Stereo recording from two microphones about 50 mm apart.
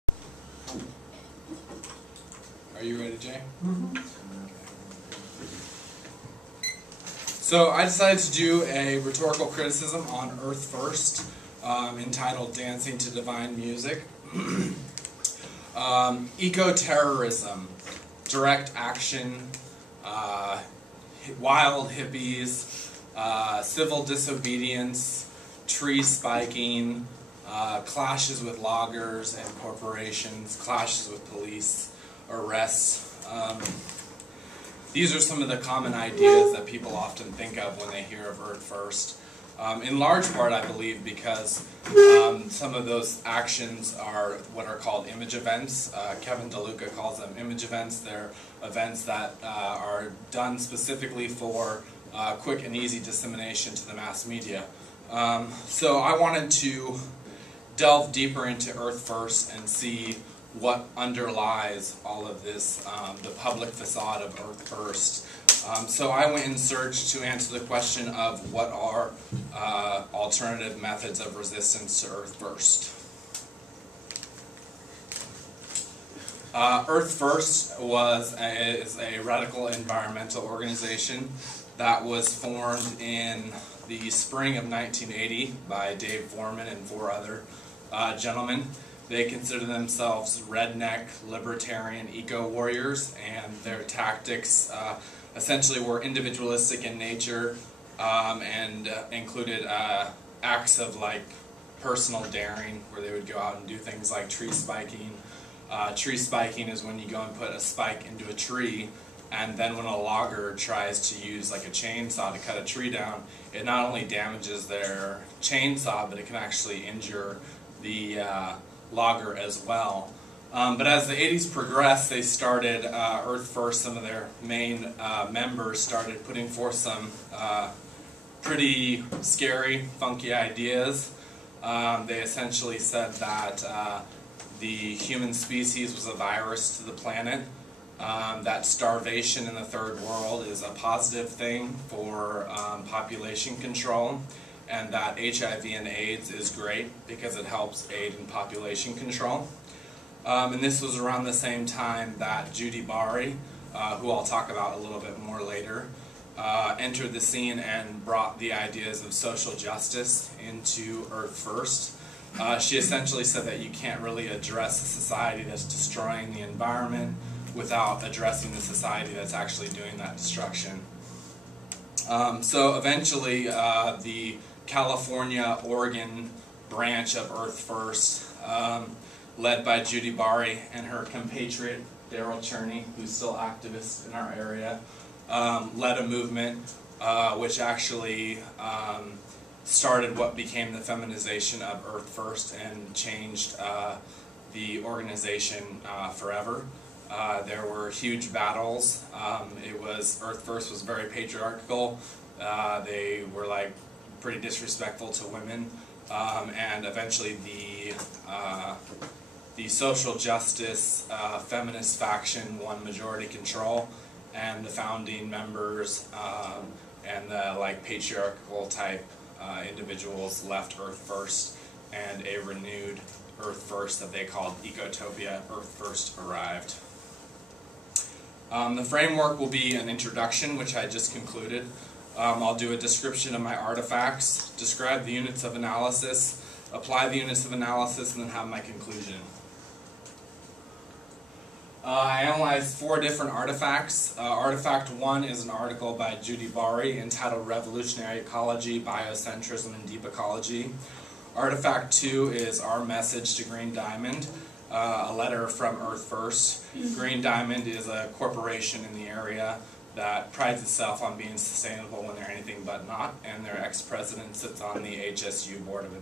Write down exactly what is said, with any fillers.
Are you ready, Jay? Mm-hmm. So I decided to do a rhetorical criticism on Earth First, um, entitled Dancing to Divine Music. um, Eco-terrorism, direct action, uh, wild hippies, uh, civil disobedience, tree spiking, uh, clashes with loggers and corporations, clashes with police, arrests. Um, these are some of the common ideas that people often think of when they hear of Earth First. Um, in large part, I believe, because um, some of those actions are what are called image events. Uh, Kevin DeLuca calls them image events. They're events that uh, are done specifically for uh, quick and easy dissemination to the mass media. Um, so I wanted to delve deeper into Earth First and see what underlies all of this, um, the public facade of Earth First. Um, so I went in search to answer the question of what are uh, alternative methods of resistance to Earth First. Uh, Earth First was a, is a radical environmental organization that was formed in the spring of nineteen eighty by Dave Foreman and four other uh, gentlemen. They consider themselves redneck, libertarian, eco-warriors, and their tactics uh, essentially were individualistic in nature um, and uh, included uh, acts of like personal daring, where they would go out and do things like tree spiking. Uh, tree spiking is when you go and put a spike into a tree, and then when a logger tries to use like a chainsaw to cut a tree down, it not only damages their chainsaw, but it can actually injure the uh, logger as well. Um, but as the eighties progressed, they started, uh, Earth First, some of their main uh, members started putting forth some uh, pretty scary, funky ideas. Um, they essentially said that uh, the human species was a virus to the planet, um, that starvation in the third world is a positive thing for um, population control, and that H I V and AIDS is great because it helps aid in population control. Um, and this was around the same time that Judy Bari, uh, who I'll talk about a little bit more later, uh, entered the scene and brought the ideas of social justice into Earth First. Uh, she essentially said that you can't really address a society that's destroying the environment without addressing the society that's actually doing that destruction. Um, so eventually uh, the California, Oregon branch of Earth First, um, led by Judy Bari and her compatriot Daryl Cherney, who's still activist in our area, um, led a movement uh, which actually um, started what became the feminization of Earth First and changed uh, the organization uh, forever. Uh, there were huge battles. Um, it was Earth First was very patriarchal. Uh, they were like pretty disrespectful to women, um, and eventually the uh, the social justice uh, feminist faction won majority control, and the founding members um, and the like patriarchal type uh, individuals left Earth First, and a renewed Earth First that they called Ecotopia Earth First arrived. Um, the framework will be an introduction, which I just concluded. Um, I'll do a description of my artifacts, describe the units of analysis, apply the units of analysis, and then have my conclusion. Uh, I analyzed four different artifacts. Uh, artifact one is an article by Judy Bari entitled Revolutionary Ecology, Biocentrism, and Deep Ecology. Artifact two is Our Message to Green Diamond, uh, a letter from Earth First. Green Diamond is a corporation in the area that prides itself on being sustainable when they're anything but not, and their ex-president sits on the H S U board of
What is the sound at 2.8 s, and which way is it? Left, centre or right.
A man's voice, centre.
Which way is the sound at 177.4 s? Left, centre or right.
Centre.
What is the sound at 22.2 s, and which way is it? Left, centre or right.
Speech, centre.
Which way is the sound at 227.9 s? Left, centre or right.
Centre.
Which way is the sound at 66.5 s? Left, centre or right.
Centre.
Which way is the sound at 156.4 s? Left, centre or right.
Centre.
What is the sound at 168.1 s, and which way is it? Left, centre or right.
Speech, centre.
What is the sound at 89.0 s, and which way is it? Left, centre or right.
Speech, centre.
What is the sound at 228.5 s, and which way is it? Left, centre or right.
Speech, centre.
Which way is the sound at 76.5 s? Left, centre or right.
Centre.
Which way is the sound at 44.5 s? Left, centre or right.
Centre.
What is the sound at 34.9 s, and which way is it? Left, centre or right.
Speech, centre.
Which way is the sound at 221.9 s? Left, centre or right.
Centre.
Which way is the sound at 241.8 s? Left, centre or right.
Centre.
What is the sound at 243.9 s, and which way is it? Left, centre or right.
Speech, centre.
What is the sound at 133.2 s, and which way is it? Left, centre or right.
A man's voice, centre.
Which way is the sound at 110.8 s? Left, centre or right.
Centre.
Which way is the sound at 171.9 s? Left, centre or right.
Centre.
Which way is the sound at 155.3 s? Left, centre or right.
Centre.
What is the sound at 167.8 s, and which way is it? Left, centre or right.
Speech, right.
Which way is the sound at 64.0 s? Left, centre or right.
Centre.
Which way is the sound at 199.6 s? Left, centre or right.
Centre.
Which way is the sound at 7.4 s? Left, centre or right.
Centre.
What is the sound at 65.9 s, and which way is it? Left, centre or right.
A man's voice, centre.